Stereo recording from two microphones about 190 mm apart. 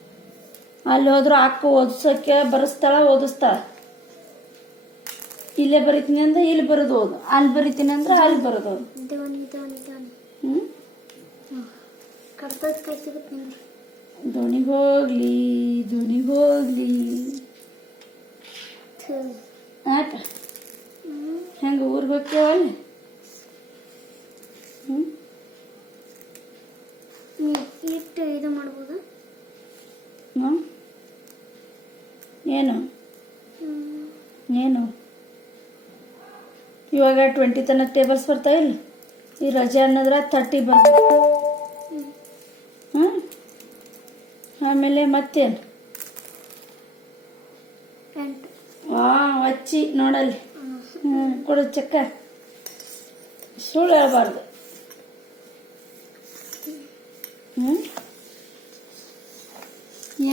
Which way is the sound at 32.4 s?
35° left (ahead or behind).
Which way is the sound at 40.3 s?
35° left (ahead or behind).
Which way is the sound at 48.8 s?
40° left (ahead or behind).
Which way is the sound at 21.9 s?
25° left (ahead or behind).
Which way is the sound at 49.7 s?
30° left (ahead or behind).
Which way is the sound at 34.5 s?
30° left (ahead or behind).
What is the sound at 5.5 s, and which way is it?
A woman's voice, 35° left (ahead or behind).